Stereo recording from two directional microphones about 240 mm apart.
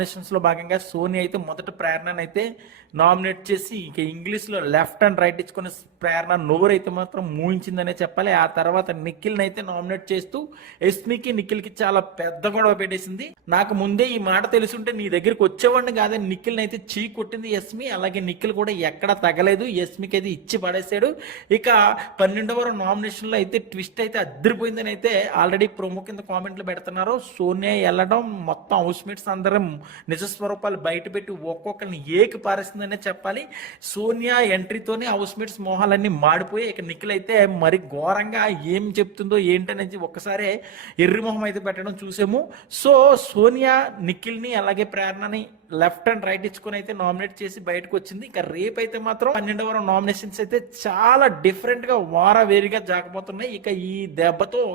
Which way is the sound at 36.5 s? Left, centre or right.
Right.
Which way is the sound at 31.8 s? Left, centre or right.
Right.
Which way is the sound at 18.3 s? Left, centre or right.
Right.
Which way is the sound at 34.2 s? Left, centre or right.
Right.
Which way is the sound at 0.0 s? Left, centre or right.
Right.